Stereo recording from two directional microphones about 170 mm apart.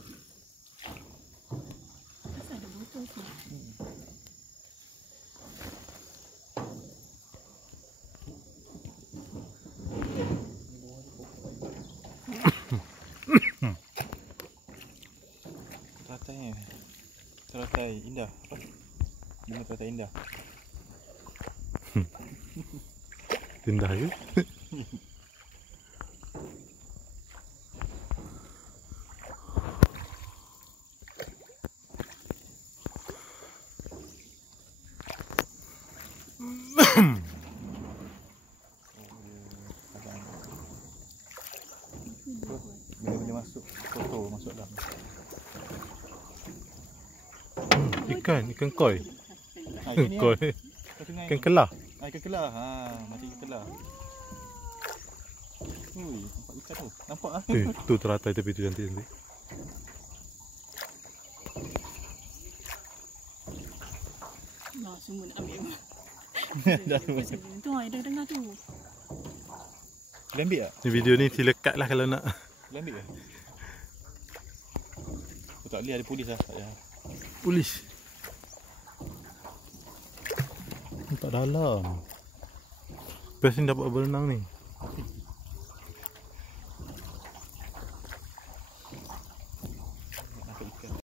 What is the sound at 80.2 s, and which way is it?
Splash, 50° left (ahead or behind).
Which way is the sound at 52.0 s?
35° right (ahead or behind).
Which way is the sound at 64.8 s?
45° right (ahead or behind).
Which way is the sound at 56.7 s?
35° right (ahead or behind).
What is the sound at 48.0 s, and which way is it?
Speech, 5° right (ahead or behind).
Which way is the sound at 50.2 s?
5° right (ahead or behind).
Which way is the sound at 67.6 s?
35° right (ahead or behind).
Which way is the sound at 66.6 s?
70° right (ahead or behind).